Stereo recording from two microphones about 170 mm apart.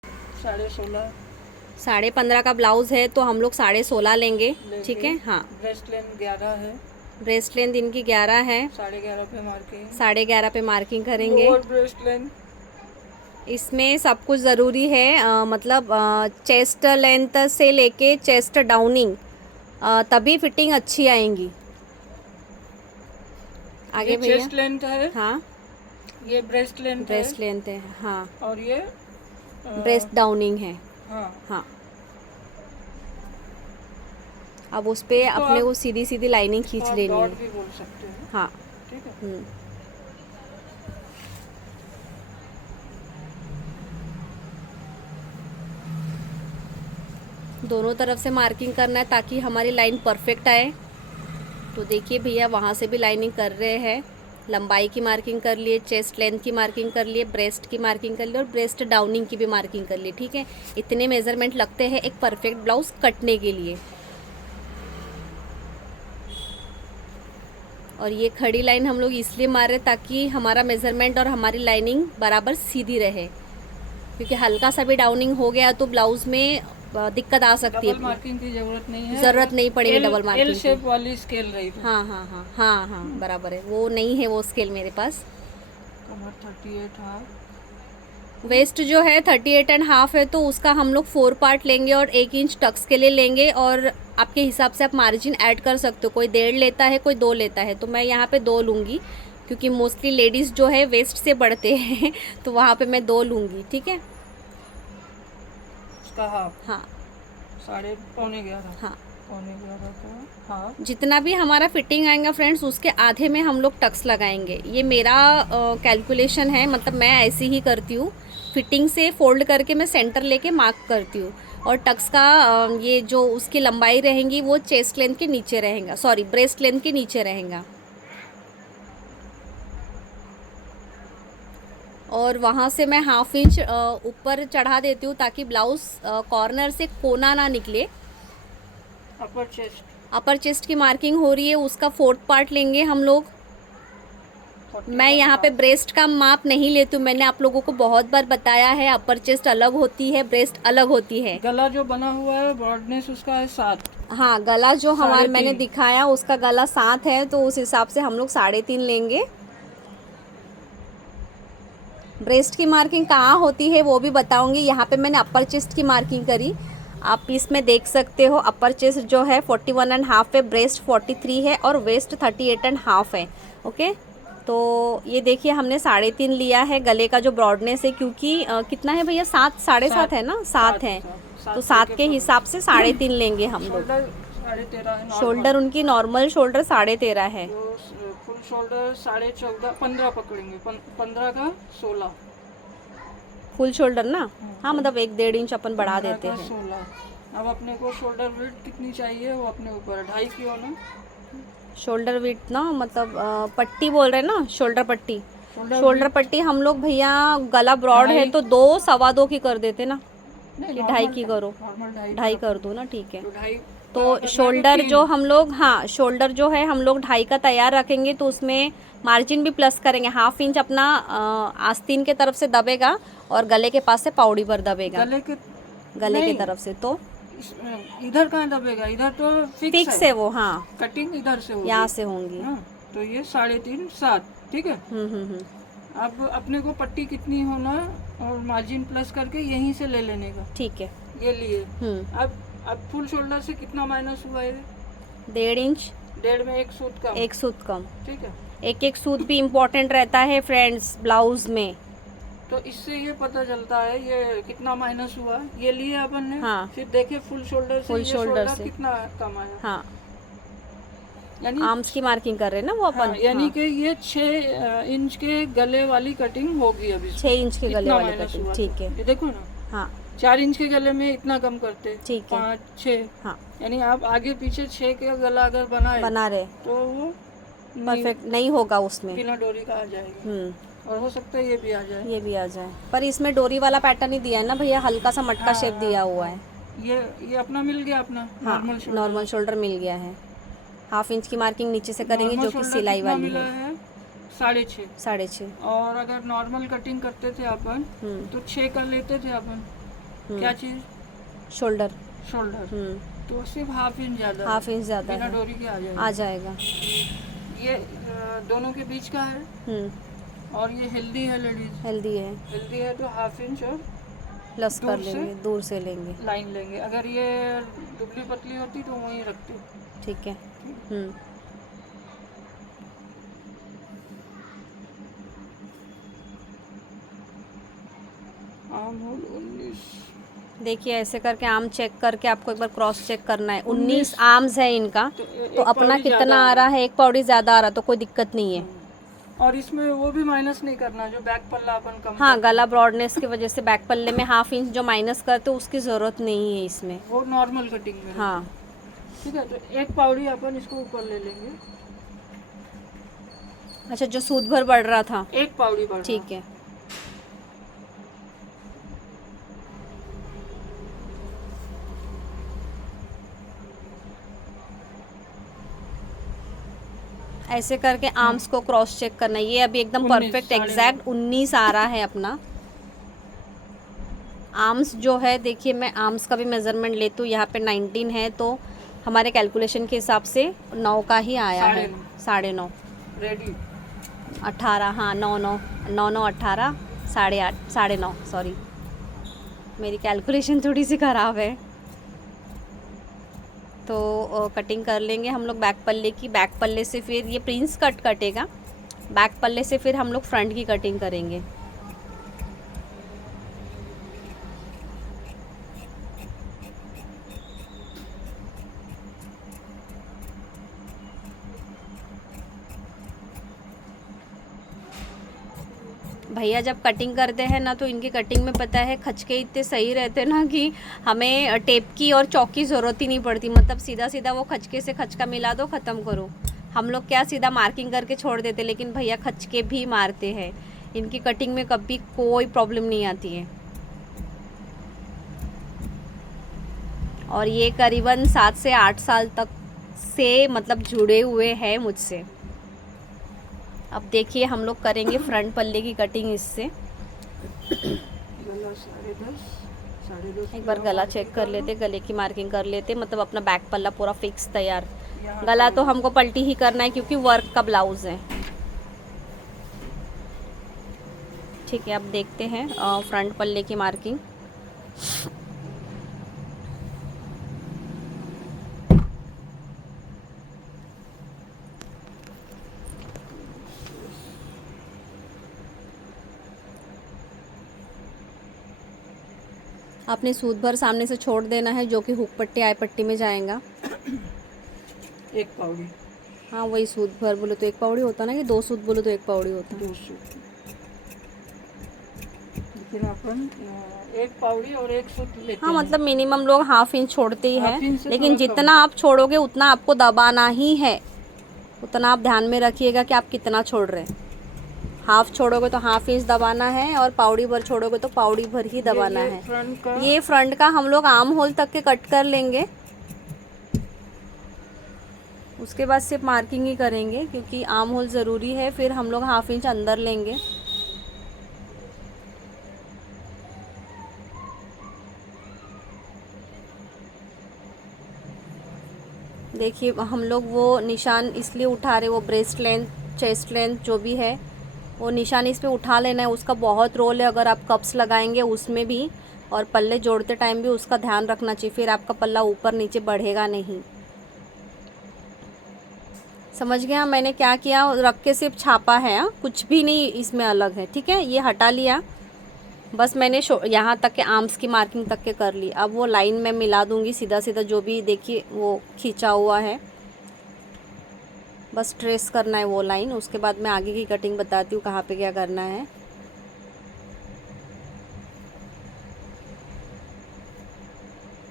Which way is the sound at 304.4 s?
15° right (ahead or behind).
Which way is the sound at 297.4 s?
70° left (ahead or behind).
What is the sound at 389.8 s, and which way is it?
A woman's voice, centre (ahead or behind).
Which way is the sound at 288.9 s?
20° right (ahead or behind).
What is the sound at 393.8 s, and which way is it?
A woman's voice, centre (ahead or behind).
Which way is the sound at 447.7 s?
10° left (ahead or behind).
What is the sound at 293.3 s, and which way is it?
A man's voice, 75° left (ahead or behind).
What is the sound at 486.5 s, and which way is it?
A woman's voice, 25° right (ahead or behind).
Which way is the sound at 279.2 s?
70° left (ahead or behind).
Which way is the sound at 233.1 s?
70° left (ahead or behind).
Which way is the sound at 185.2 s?
15° right (ahead or behind).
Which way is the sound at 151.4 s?
70° left (ahead or behind).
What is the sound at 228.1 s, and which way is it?
Speech, 70° left (ahead or behind).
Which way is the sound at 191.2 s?
60° left (ahead or behind).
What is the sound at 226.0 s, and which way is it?
Speech, 15° right (ahead or behind).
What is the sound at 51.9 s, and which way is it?
A woman's voice, 30° right (ahead or behind).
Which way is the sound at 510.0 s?
15° right (ahead or behind).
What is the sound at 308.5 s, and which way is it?
A man's voice, 75° left (ahead or behind).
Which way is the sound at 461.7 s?
5° right (ahead or behind).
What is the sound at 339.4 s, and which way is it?
A man's voice, 70° left (ahead or behind).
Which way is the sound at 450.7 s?
10° right (ahead or behind).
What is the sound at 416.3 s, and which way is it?
A woman's voice, centre (ahead or behind).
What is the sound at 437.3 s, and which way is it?
A woman's voice, 5° left (ahead or behind).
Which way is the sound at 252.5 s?
65° left (ahead or behind).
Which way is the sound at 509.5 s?
50° left (ahead or behind).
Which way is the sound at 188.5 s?
60° left (ahead or behind).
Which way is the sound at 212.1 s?
10° right (ahead or behind).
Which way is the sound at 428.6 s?
5° left (ahead or behind).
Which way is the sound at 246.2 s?
70° left (ahead or behind).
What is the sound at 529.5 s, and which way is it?
Speech, 15° right (ahead or behind).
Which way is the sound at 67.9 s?
30° right (ahead or behind).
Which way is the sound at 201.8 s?
10° right (ahead or behind).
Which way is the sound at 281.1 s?
70° left (ahead or behind).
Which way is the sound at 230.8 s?
65° left (ahead or behind).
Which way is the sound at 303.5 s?
80° left.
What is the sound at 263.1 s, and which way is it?
Speech, 90° left.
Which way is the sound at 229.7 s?
15° right (ahead or behind).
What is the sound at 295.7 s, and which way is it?
Speech, 85° left.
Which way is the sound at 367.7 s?
Centre (ahead or behind).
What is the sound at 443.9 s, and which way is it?
A woman's voice, 5° left (ahead or behind).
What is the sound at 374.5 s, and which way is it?
A woman's voice, centre (ahead or behind).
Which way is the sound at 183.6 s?
70° left (ahead or behind).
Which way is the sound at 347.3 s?
65° left (ahead or behind).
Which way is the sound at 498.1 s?
10° right (ahead or behind).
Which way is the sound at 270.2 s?
80° left.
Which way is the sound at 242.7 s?
70° left (ahead or behind).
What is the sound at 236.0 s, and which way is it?
Speech, 75° left (ahead or behind).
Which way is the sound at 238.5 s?
70° left (ahead or behind).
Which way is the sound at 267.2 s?
15° right (ahead or behind).